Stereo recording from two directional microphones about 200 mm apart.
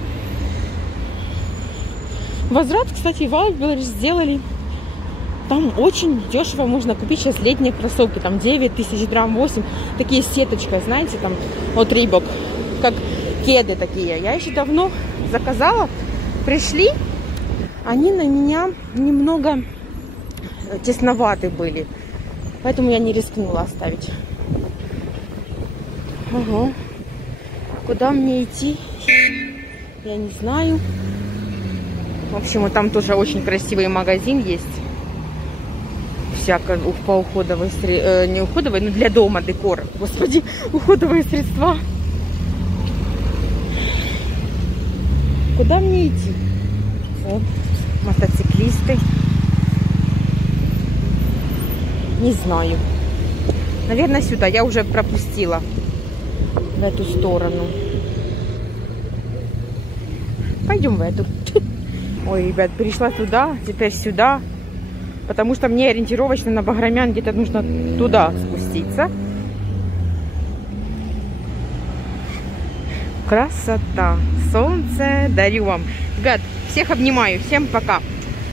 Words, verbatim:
Возврат, кстати, Wildberries сделали. Там очень дешево можно купить сейчас летние кроссовки. Там девять тысяч драм, восемь. Такие сеточкой, знаете, там от Reebok. Как кеды такие. Я еще давно заказала. Пришли. Они на меня немного тесноваты были. Поэтому я не рискнула оставить. Ага. Куда мне идти? Я не знаю. В общем, вот там тоже очень красивый магазин есть. Всякое по уходовой, э, не уходовой, но для дома декор. Господи, уходовые средства. Куда мне идти? О, мотоциклисткой. Не знаю. Наверное, сюда. Я уже пропустила в эту сторону. Пойдем в эту. Ой, ребят, перешла туда, теперь сюда. Потому что мне ориентировочно на Баграмян где-то нужно туда спуститься. Красота. Солнце. Дарю вам. Ребят, всех обнимаю. Всем пока.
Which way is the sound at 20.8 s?
15° left (ahead or behind).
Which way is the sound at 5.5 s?
30° left (ahead or behind).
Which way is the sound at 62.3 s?
15° right (ahead or behind).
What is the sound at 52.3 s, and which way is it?
Speech, 25° left (ahead or behind).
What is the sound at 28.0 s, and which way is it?
Speech, 5° left (ahead or behind).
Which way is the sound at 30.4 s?
20° left (ahead or behind).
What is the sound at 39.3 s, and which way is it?
Speech, 10° left (ahead or behind).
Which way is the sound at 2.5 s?
25° left (ahead or behind).